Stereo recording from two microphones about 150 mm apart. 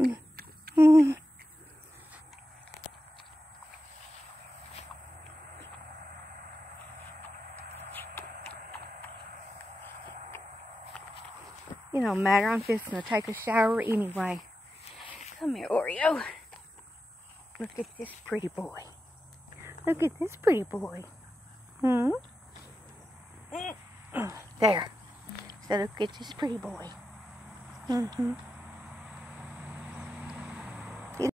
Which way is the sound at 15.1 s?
Centre (ahead or behind).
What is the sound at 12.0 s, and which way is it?
Speech, centre (ahead or behind).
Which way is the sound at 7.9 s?
15° left (ahead or behind).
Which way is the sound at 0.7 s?
20° right (ahead or behind).